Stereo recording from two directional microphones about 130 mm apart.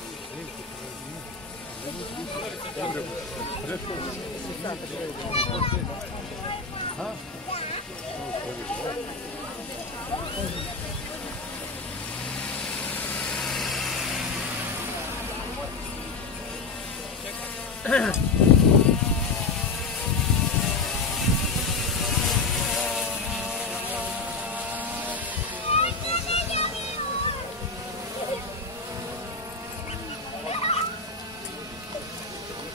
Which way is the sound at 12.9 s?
5° left (ahead or behind).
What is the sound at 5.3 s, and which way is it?
A child's voice, 45° left (ahead or behind).